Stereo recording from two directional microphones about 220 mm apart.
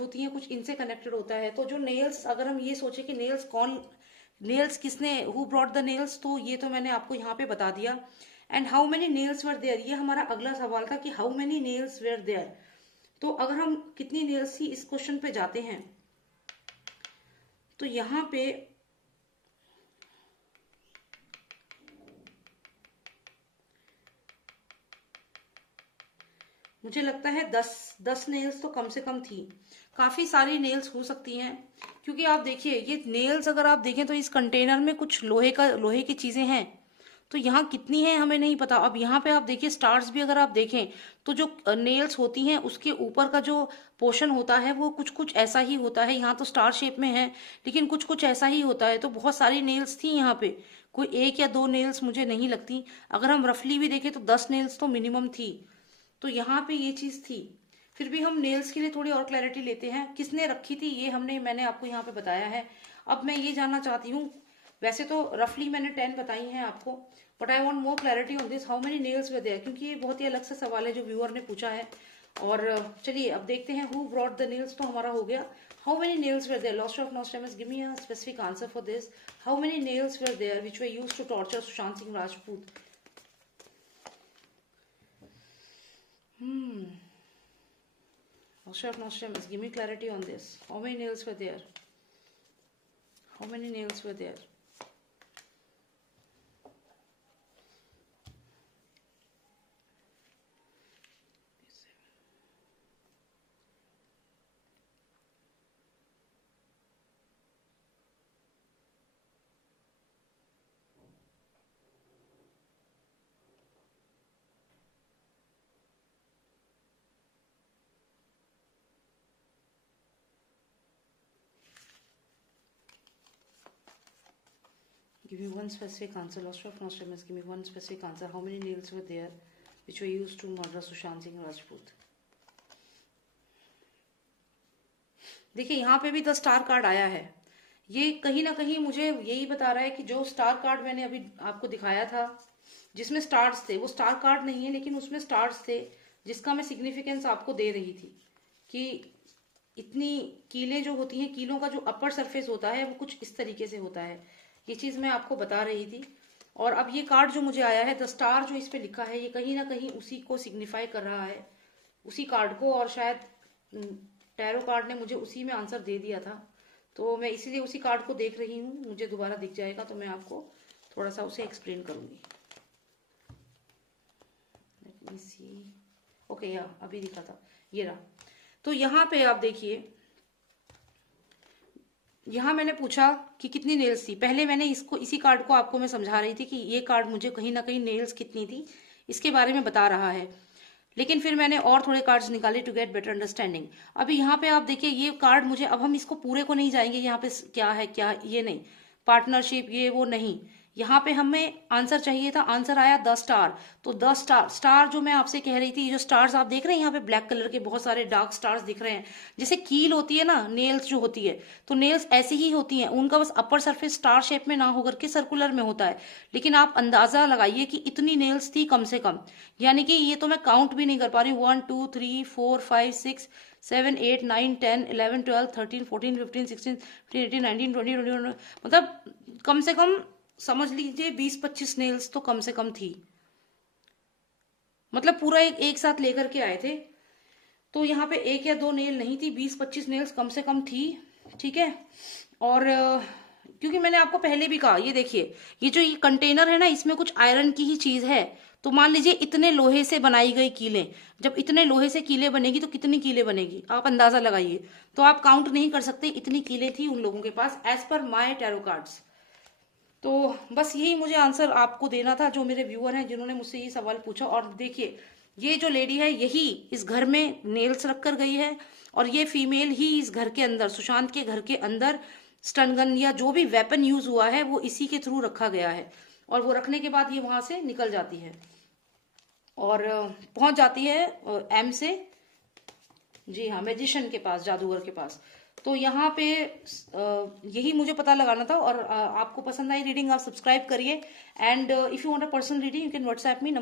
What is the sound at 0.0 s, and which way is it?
Speech, 45° left (ahead or behind).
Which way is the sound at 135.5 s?
40° left (ahead or behind).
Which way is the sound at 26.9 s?
40° left (ahead or behind).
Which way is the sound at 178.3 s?
45° left (ahead or behind).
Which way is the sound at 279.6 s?
40° left (ahead or behind).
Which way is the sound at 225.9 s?
40° left (ahead or behind).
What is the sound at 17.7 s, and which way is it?
Speech, 40° left (ahead or behind).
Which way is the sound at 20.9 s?
15° left (ahead or behind).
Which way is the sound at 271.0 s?
45° left (ahead or behind).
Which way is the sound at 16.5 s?
15° left (ahead or behind).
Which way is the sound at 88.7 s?
45° left (ahead or behind).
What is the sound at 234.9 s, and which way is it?
A woman's voice, 45° left (ahead or behind).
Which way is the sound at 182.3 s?
45° left (ahead or behind).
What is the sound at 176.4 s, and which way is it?
A woman's voice, 45° left (ahead or behind).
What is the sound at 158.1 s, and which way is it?
A woman's voice, 45° left (ahead or behind).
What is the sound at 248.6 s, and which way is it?
A woman's voice, 45° left (ahead or behind).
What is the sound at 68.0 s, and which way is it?
A woman's voice, 45° left (ahead or behind).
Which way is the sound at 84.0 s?
5° left (ahead or behind).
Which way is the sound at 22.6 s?
15° left (ahead or behind).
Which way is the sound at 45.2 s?
50° left (ahead or behind).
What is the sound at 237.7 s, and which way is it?
A woman's voice, 45° left (ahead or behind).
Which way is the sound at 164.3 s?
45° left (ahead or behind).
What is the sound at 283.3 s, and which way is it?
Speech, 40° left (ahead or behind).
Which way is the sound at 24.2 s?
15° left (ahead or behind).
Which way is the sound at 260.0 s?
40° left (ahead or behind).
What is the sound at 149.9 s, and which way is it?
A woman's voice, 40° left (ahead or behind).